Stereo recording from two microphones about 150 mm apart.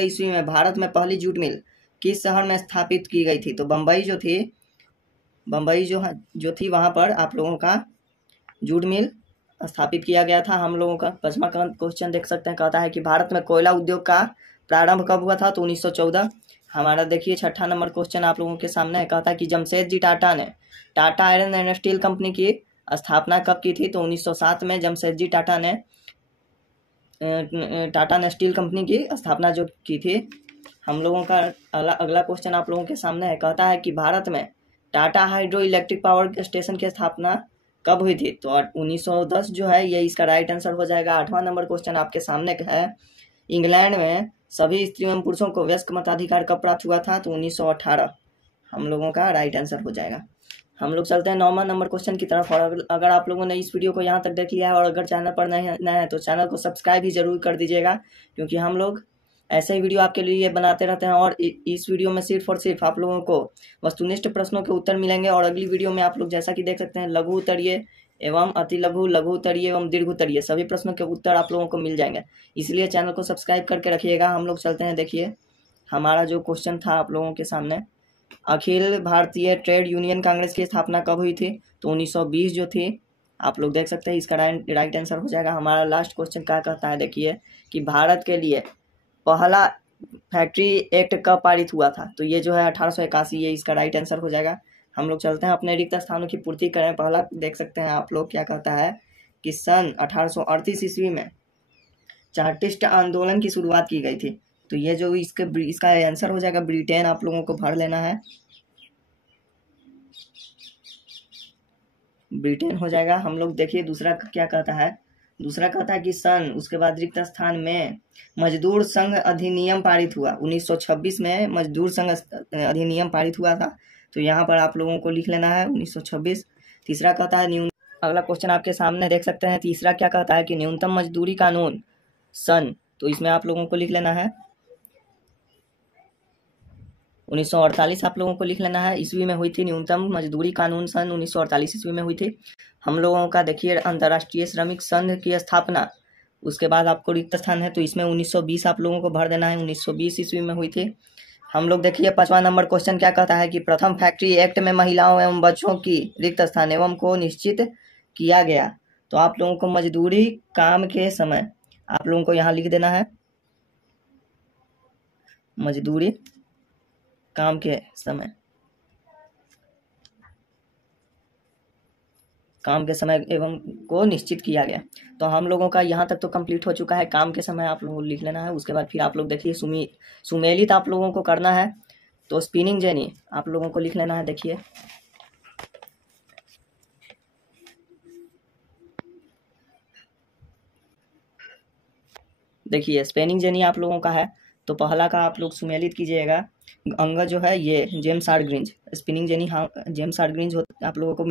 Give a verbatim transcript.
ईस्वी में भारत में पहली जूट मिल किस शहर में स्थापित की गई थी? तो बम्बई जो थी बम्बई जो जो थी वहाँ पर आप लोगों का जूट मिल स्थापित किया गया था। हम लोगों का पचमा क्वेश्चन देख सकते हैं, कहता है कि भारत में कोयला उद्योग का प्रारंभ कब हुआ था? तो उन्नीस सौ चौदह। हमारा देखिए छठा नंबर क्वेश्चन आप लोगों के सामने है, कहता है कि जमशेदजी टाटा ने Tata iron and steel company की स्थापना कब की थी? तो उन्नीस सौ सात में जमशेदजी टाटा ने टाटा ने स्टील कंपनी की स्थापना जो की थी। हम लोगों का अगला अगला क्वेश्चन आप लोगों के सामने है, कहता है कि भारत में Tata hydro electric power station की स्थापना कब हुई थी? तो उन्नीस सौ दस जो है ये इसका राइट आंसर हो जाएगा। आठवां नंबर क्वेश्चन आपके सामने है, इंग्लैंड में सभी स्त्रियों एवं पुरुषों को वयस्क मताधिकार कब प्राप्त हुआ था? तो उन्नीस सौ अठारह हम लोगों का राइट आंसर हो जाएगा। हम लोग चलते हैं नौवां नंबर क्वेश्चन की तरफ। और अगर आप लोगों ने इस वीडियो को यहाँ तक देख लिया है और अगर चैनल पर नए नए हैं तो चैनल को सब्सक्राइब भी जरूर कर दीजिएगा, क्योंकि हम लोग ऐसे ही वीडियो आपके लिए बनाते रहते हैं। और इस वीडियो में सिर्फ और सिर्फ आप लोगों को वस्तुनिष्ठ प्रश्नों के उत्तर मिलेंगे। और अगली वीडियो में आप लोग जैसा कि देख सकते हैं लघु उत्तरीय एवं अति लघु लघु उत्तरीय एवं दीर्घ उत्तरीय सभी प्रश्नों के उत्तर आप लोगों को मिल जाएंगे, इसलिए चैनल को सब्सक्राइब करके रखिएगा। हम लोग चलते हैं, देखिए हमारा जो क्वेश्चन था आप लोगों के सामने, अखिल भारतीय ट्रेड यूनियन कांग्रेस की स्थापना कब हुई थी? तो उन्नीस सौ बीस जो थी आप लोग देख सकते हैं, इसका राइट आंसर हो जाएगा। हमारा लास्ट क्वेश्चन क्या कहता है, देखिए कि भारत के लिए पहला फैक्ट्री एक्ट कब पारित हुआ था? तो ये जो है अठारह सौ इक्यासी, ये इसका राइट आंसर हो जाएगा। हम लोग चलते हैं अपने रिक्त स्थानों की पूर्ति करें। पहला देख सकते हैं आप लोग क्या कहता है कि सन अठारह सौ अड़तीस ईस्वी में चार्टिस्ट आंदोलन की शुरुआत की गई थी। तो ये जो इसके इसका आंसर हो जाएगा ब्रिटेन, आप लोगों को भर लेना है, ब्रिटेन हो जाएगा। हम लोग देखिए दूसरा क्या कहता है, दूसरा कहता है कि सन उसके बाद रिक्त स्थान में मजदूर संघ अधिनियम पारित हुआ। उन्नीस सौ छब्बीस में मजदूर संघ अधिनियम पारित हुआ था, तो यहाँ पर आप लोगों को लिख लेना है उन्नीस सौ छब्बीस। तीसरा कहता है न्यून अगला क्वेश्चन आपके सामने देख सकते हैं, तीसरा क्या कहता है कि न्यूनतम मजदूरी कानून सन, तो इसमें आप लोगों को लिख लेना है उन्नीस सौ अड़तालीस आप लोगों को लिख लेना है, ईस्वी में हुई थी। न्यूनतम मजदूरी कानून सन उन्नीस सौ अड़तालीस ईस्वी में हुई थी। हम लोगों का देखिए अंतर्राष्ट्रीय श्रमिक संघ की स्थापना उसके बाद आपको रिक्त स्थान है, तो इसमें उन्नीस सौ बीस आप लोगों को भर देना है, उन्नीस सौ बीस ईस्वी में हुई थी। हम लोग देखिए पांचवा नंबर क्वेश्चन क्या कहता है कि प्रथम फैक्ट्री एक्ट में महिलाओं एवं बच्चों की रिक्त स्थान एवं को निश्चित किया गया। तो आप लोगों को मजदूरी काम के समय आप लोगों को यहाँ लिख देना है मजदूरी काम के समय काम के समय एवं को निश्चित किया गया। तो हम लोगों का यहाँ तक तो कंप्लीट हो चुका है, काम के समय आप लोगों को लिख लेना है। उसके बाद फिर आप लोग देखिए सुमी सुमेलित आप लोगों को करना है, तो स्पिनिंग जेनी आप लोगों को लिख लेना है। देखिए देखिए स्पिनिंग जेनी आप लोगों का है, तो पहला का आप लोग सुमेलित कीजिएगा। अंग जो है ये James are greens, spinning jenny हाँ जेम्स आर ग्रीन्ज आप लोगों को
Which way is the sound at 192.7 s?
30° right (ahead or behind).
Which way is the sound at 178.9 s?
35° right (ahead or behind).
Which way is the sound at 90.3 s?
25° right (ahead or behind).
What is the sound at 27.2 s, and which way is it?
Speech, 35° right (ahead or behind).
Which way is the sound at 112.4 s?
40° right (ahead or behind).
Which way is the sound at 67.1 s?
40° right (ahead or behind).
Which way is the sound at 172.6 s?
40° right (ahead or behind).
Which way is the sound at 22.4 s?
35° right (ahead or behind).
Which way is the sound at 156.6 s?
30° right (ahead or behind).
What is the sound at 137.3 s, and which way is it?
Speech, 40° right (ahead or behind).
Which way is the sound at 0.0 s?
40° right (ahead or behind).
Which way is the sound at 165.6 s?
40° right (ahead or behind).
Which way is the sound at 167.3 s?
40° right (ahead or behind).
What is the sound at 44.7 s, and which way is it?
Speech, 40° right (ahead or behind).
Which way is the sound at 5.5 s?
40° right (ahead or behind).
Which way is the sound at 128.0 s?
30° right (ahead or behind).